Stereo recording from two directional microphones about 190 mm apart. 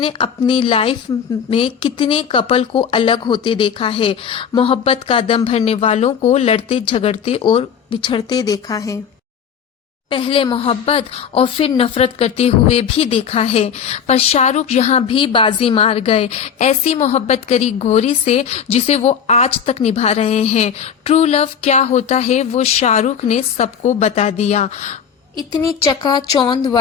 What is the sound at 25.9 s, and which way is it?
Speech, 20° left (ahead or behind).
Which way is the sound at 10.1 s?
25° left (ahead or behind).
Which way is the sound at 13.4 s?
35° left (ahead or behind).